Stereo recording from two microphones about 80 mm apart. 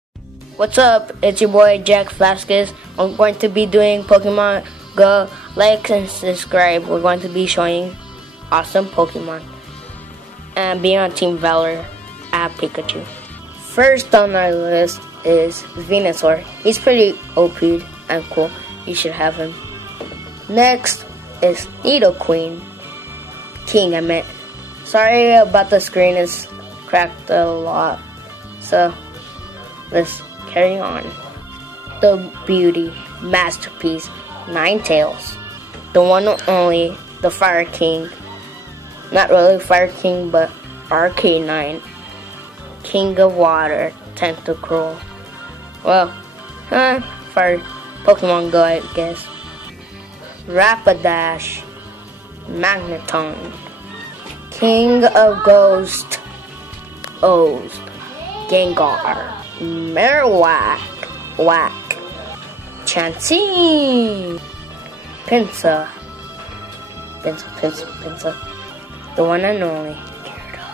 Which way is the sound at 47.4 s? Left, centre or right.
Centre.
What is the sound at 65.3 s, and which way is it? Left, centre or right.
A woman's voice, right.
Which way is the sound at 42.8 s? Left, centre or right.
Centre.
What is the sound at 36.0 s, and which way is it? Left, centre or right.
Speech, centre.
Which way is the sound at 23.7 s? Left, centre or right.
Right.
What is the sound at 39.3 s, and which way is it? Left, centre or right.
Speech, right.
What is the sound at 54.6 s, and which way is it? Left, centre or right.
A woman's voice, right.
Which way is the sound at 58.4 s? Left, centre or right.
Right.